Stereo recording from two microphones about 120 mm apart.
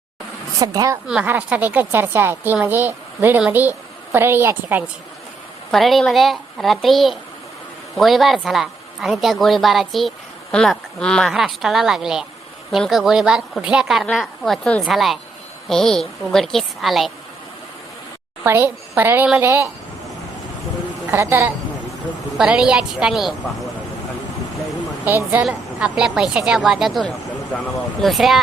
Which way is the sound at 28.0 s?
Centre (ahead or behind).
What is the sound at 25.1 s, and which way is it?
A woman's voice, 15° right (ahead or behind).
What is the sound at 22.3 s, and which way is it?
Speech, 5° right (ahead or behind).